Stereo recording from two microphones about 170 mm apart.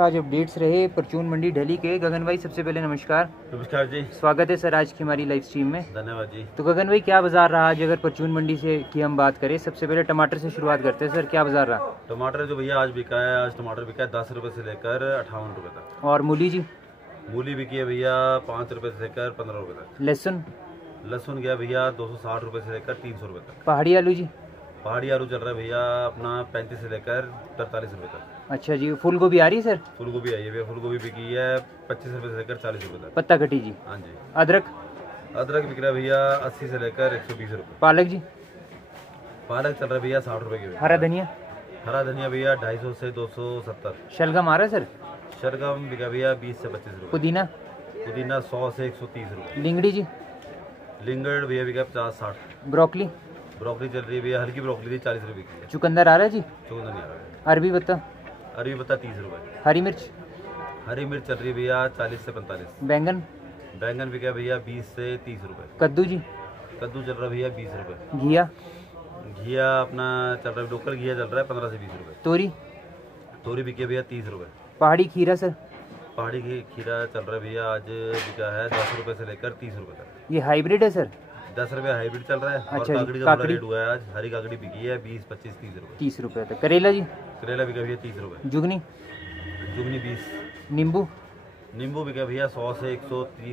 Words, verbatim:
आज अपडेट्स रहे परचून मंडी दिल्ली के। गगन भाई सबसे पहले नमस्कार। नमस्कार जी, स्वागत है सर आज की हमारी लाइव स्ट्रीम में। धन्यवाद जी। तो गगन भाई क्या बाजार रहा आज, अगर परचून मंडी से की हम बात करें, सबसे पहले टमाटर से शुरुआत करते हैं। सर क्या बाजार रहा? टमाटर जो भैया आज बिका है, आज टमाटर बिका है दस रुपए से लेकर अट्ठावन रुपए तक। और मूली जी? मूली बिकी है भैया पाँच रुपए से लेकर पंद्रह रुपए तक। लहसुन? लहसुन गया भैया दो सौ साठ रुपए से लेकर तीन सौ रुपए तक। पहाड़ी आलू जी? पहाड़ी आलू चल रहा है भैया अपना पैंतीस से लेकर तरतालीस रुपए तक। अच्छा जी। फूल गोभी आ रही है सर? फूल गोभी आई है भैया, फूल गोभी बिकी है पच्चीस रुपए से लेकर चालीस रुपए तक। पत्ता कटी जी? हाँ जी। अदरक? अदरक बिक रहा है भैया अस्सी से लेकर एक सौ बीस रुपए। पालक जी? पालक चल रहा है भैया साठ रुपए की। हरा धनिया? हरा धनिया भैया ढाई सौ से दो सौ सत्तर। शलगम आ रहा है सर? शलगम बिका भैया बीस से पच्चीस रुपए। पुदीना? पुदीना सौ से एक सौ तीस रुपए। लिंगड़ी जी? लिंगड़ भैया बिका पचास साठ। ब्रोकली? ब्रोकली चल रही है भैया, हल्की ब्रोकली थी चालीस रुपए की। चुकंदर आ रहा है जी? चुकंदर नहीं आ रहा है। अरबी पत्ता? अरबी पत्ता तीस रुपए। हरी मिर्च? हरी मिर्च चल रही है भैया चालीस से पैंतालीस। बैंगन? बैंगन बिका भैया बीस से तीस रुपए। कद्दू जी? कद्दू चल रहा है भैया बीस रुपए। घिया? घिया अपना चल रहा है, लोकल घिया चल रहा है पंद्रह से बीस रुपए। तोरी? तोरी बिकी भैया तीस रुपए। पहाड़ी खीरा सर? पहाड़ी खीरा चल रहा है भैया आज बिका है दस रुपए से लेकर तीस रुपए तक। ये हाइब्रिड है सर? दस रुपए हाइब्रिड चल रहा है। अच्छा, और काकड़ी का बड़ा रेट हुआ है आज, हरी काकड़ी बिकी है बीस पच्चीस तीस रुपए। तीस रुपए तक। करेला जी? करेला बिका भैया तीस रुपए। जुगनी? जुगनी बीस। नींबू? नींबू बिका भैया सौ से एक सौ तीस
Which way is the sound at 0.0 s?
25° left (ahead or behind).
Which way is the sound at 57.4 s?
25° left (ahead or behind).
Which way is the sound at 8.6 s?
25° left (ahead or behind).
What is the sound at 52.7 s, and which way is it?
Speech, 25° left (ahead or behind).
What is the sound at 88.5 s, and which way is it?
A man's voice, 25° left (ahead or behind).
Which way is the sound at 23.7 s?
25° left (ahead or behind).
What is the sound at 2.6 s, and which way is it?
Speech, 10° left (ahead or behind).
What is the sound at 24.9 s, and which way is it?
Speech, centre (ahead or behind).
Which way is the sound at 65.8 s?
25° left (ahead or behind).